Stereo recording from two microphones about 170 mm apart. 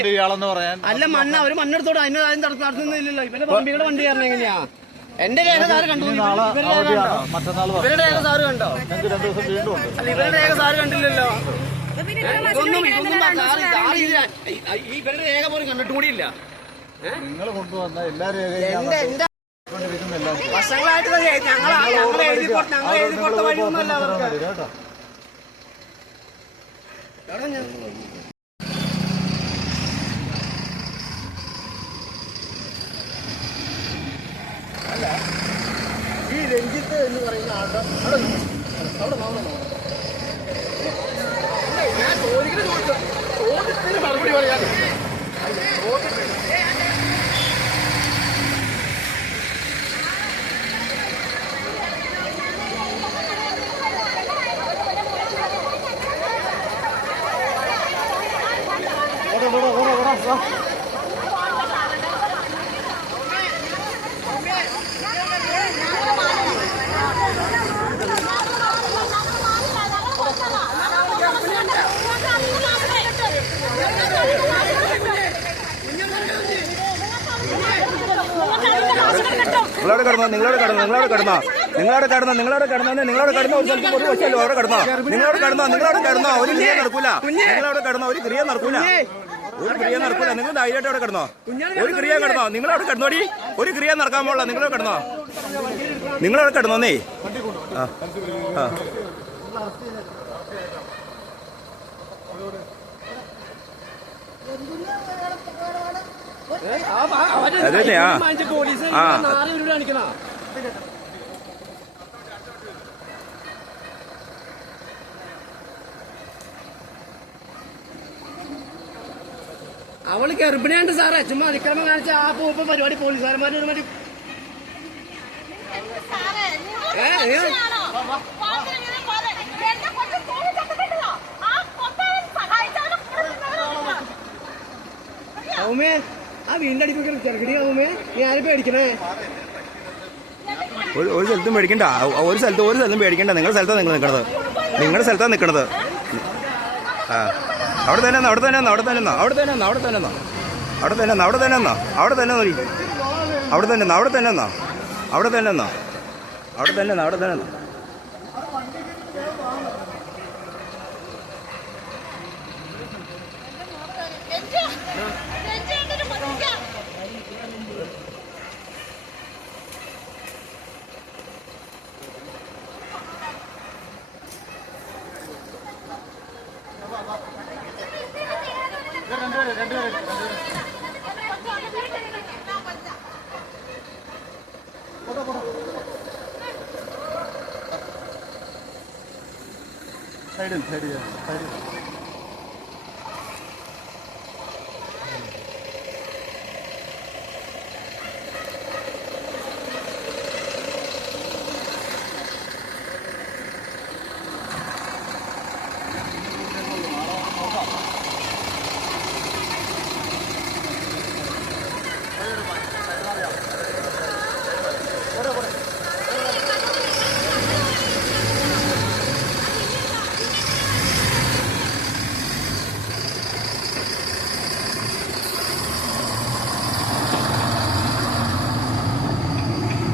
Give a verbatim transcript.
അല്ല മണ്ണ ഒരു മണ്ണെടുത്തോട് അതിന് ആരും നടത്തുന്നില്ലല്ലോ. ഇവരുടെ പമ്പിയുടെ വണ്ടി കയറണം എങ്ങനെയാ? എന്റെ രേഖ സാറ് കണ്ടു, ഇവരുടെ രേഖ സാറ് കണ്ടോ? അല്ല ഇവരുടെ രേഖ സാറ് കണ്ടില്ലല്ലോ. ഇതൊന്നും ഇതൊന്നും ഇവരുടെ രേഖ പോലും കണ്ടിട്ട് കൂടിയില്ല. നിങ്ങൾ കൊണ്ടുവന്ന എല്ലാ രേഖയും വർഷങ്ങളായിട്ട് ഞങ്ങൾ ഞങ്ങൾ എഴുതി ഞങ്ങൾ എഴുതി കൊടുത്ത വഴിയൊന്നുമല്ല അവർക്ക് കേട്ടോ. അല്ല ഈ രഞ്ജിത്ത് എന്ന് പറയുന്ന ആളുടെ അവിടെ അവിടെ നോക്കണം. ഞാൻ ചോദിക്കുന്ന ചോദിച്ചു ചോദ്യത്തിന് മറുപടി പറയാൻ നിങ്ങളവിടെ കടന്നോ നിങ്ങളവിടെ കടന്നോ നിങ്ങളവിടെ കടന്നോ നിങ്ങളവിടെ കടന്നോ നിങ്ങളവിടെ കടന്നോ നിങ്ങളവിടെ കടന്നോ ഒരു സ്ഥലത്ത് ഒരു വശമല്ലോ അവിടെ കടന്നോ നിങ്ങളവിടെ കടന്നോ നിങ്ങളവിടെ കടന്നോ ഒരു ക്രിയ നടക്കൂല നിങ്ങളവിടെ കടന്നോ ഒരു ക്രിയ നടക്കൂല ഒരു ക്രിയ നടക്കൂല നിങ്ങൾ ധൈര്യമായിട്ട് അവിടെ കിടന്നോ ഒരു ക്രിയ കിടന്നോ നിങ്ങളവിടെ കിടന്നോടി ഒരു ക്രിയ നടക്കാൻ പോലുള്ള നിങ്ങളവിടെ കിടന്നോ നിങ്ങളവിടെ കിടന്നോന്നേ ആ ആ അതെ ആ ആ അവള് ഗർഭിണിയുണ്ട് സാറേ. ചുമ്മാ അതിക്രമം കാണിച്ച ആ പോകുമ്പോ പരിപാടി പോലീസുകാരന്മാര് ഒരുമാതിരി സൗമ്യ ആ വീണ്ടും അടിപ്പിക്കണം ചെറുകിടി സൗമ്യ നീ ആരും പേടിക്കണേ. ഒരു സ്ഥലത്തും പേടിക്കണ്ട ഒരു സ്ഥലത്ത് ഒരു സ്ഥലത്തും പേടിക്കണ്ട. നിങ്ങളുടെ സ്ഥലത്താണ് നിങ്ങൾ നിൽക്കണത് നിങ്ങളുടെ സ്ഥലത്താണ് നിൽക്കണത്. ആ അവിടെ തന്നെ അവിടെ തന്നെ അവിടെ തന്നെ അവിടെ തന്നെ അവിടെ തന്നെ അവിടെ തന്നെ അവിടെ തന്നെ അവിടെ തന്നെ നോക്കി അവിടെ തന്നെ അവിടെ തന്നെ അവിടെ തന്നെ അവിടെ തന്നെ അവിടെ തന്നെ സൈഡിൽ സൈഡിൽ സൈഡിൽ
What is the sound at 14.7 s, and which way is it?
Speech, 35° right (ahead or behind).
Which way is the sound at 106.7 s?
35° right (ahead or behind).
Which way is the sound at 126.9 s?
65° right (ahead or behind).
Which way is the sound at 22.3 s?
15° left (ahead or behind).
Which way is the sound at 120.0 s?
70° right (ahead or behind).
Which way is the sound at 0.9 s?
55° right (ahead or behind).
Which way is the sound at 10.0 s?
15° left (ahead or behind).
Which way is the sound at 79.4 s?
5° right (ahead or behind).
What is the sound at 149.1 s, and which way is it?
Speech, 25° right (ahead or behind).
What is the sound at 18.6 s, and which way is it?
Speech, 20° left (ahead or behind).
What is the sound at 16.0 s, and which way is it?
Speech, 15° right (ahead or behind).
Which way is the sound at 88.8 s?
45° right (ahead or behind).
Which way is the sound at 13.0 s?
20° right (ahead or behind).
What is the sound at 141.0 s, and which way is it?
Speech, 20° right (ahead or behind).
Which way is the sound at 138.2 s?
60° right (ahead or behind).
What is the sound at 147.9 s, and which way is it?
A man's voice, 5° right (ahead or behind).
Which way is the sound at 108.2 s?
40° right (ahead or behind).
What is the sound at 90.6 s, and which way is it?
Speech, 5° right (ahead or behind).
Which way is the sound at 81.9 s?
15° right (ahead or behind).